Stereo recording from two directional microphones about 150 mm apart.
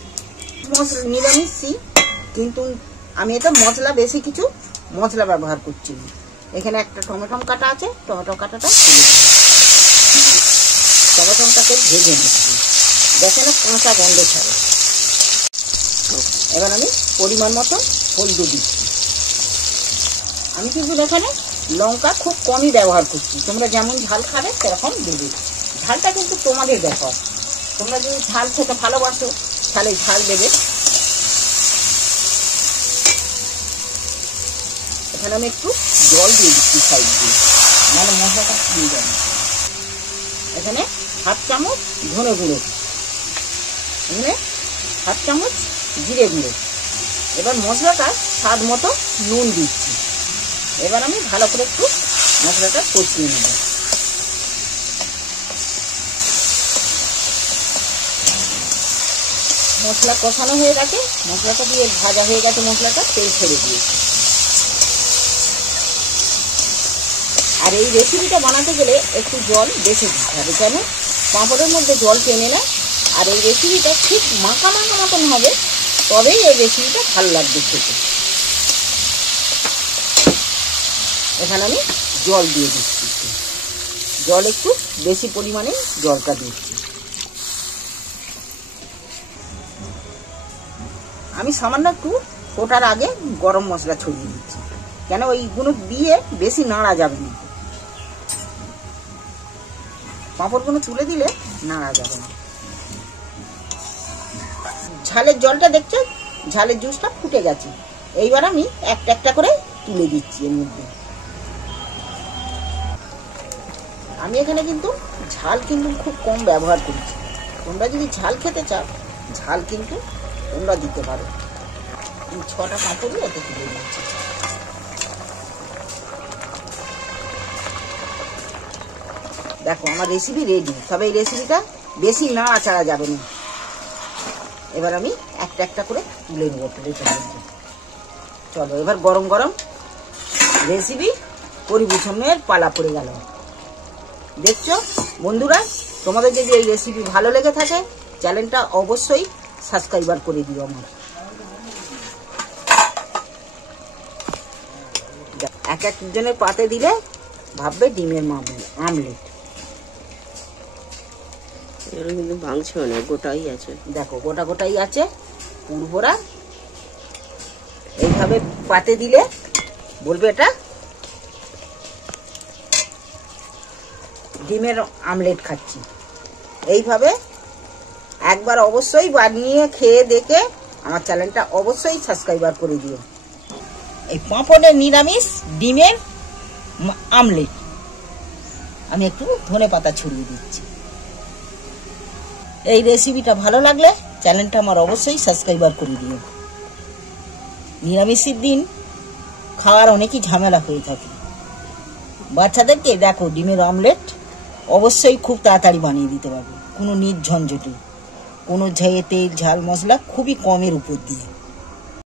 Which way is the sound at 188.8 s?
50° left (ahead or behind).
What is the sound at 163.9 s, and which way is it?
Speech, 25° right (ahead or behind).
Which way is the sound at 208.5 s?
55° left (ahead or behind).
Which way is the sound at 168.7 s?
15° right (ahead or behind).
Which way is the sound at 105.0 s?
35° right (ahead or behind).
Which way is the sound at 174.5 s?
10° right (ahead or behind).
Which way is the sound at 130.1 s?
20° right (ahead or behind).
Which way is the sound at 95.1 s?
15° right (ahead or behind).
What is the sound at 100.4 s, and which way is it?
Dishes, 20° right (ahead or behind).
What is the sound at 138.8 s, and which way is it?
Speech, 20° right (ahead or behind).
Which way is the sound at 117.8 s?
35° right (ahead or behind).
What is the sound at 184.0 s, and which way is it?
Speech, 55° left (ahead or behind).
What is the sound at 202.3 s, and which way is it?
A woman's voice, 50° left (ahead or behind).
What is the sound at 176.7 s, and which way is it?
Speech, 20° right (ahead or behind).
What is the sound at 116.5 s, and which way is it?
Speech, 35° right (ahead or behind).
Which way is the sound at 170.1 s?
Centre (ahead or behind).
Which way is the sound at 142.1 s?
15° right (ahead or behind).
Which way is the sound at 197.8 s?
50° left (ahead or behind).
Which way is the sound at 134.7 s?
20° right (ahead or behind).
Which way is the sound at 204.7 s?
50° left (ahead or behind).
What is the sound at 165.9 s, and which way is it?
Speech, 30° right (ahead or behind).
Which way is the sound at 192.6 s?
45° left (ahead or behind).